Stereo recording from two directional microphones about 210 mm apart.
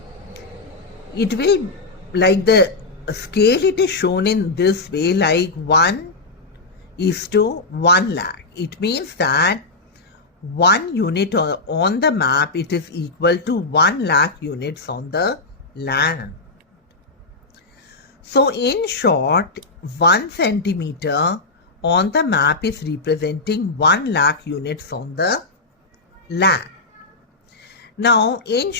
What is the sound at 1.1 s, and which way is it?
Speech, 50° left (ahead or behind).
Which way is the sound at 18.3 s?
55° left (ahead or behind).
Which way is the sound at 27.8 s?
50° left (ahead or behind).